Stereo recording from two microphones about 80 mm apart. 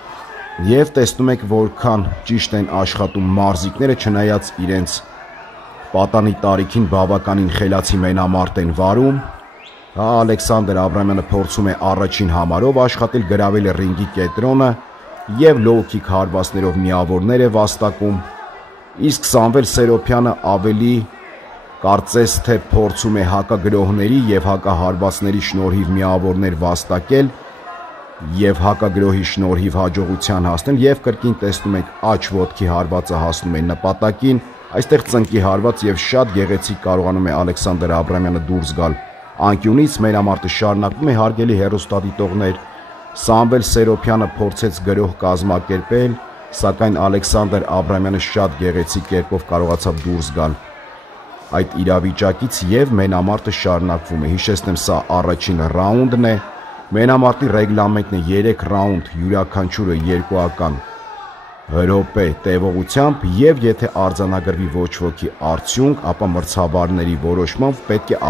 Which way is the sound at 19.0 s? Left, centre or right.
Left.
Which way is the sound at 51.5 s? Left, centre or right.
Left.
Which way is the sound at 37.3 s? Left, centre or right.
Left.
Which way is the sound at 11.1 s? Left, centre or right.
Left.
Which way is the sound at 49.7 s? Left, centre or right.
Left.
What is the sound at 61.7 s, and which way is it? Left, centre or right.
Speech, left.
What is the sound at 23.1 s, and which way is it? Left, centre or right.
Speech, left.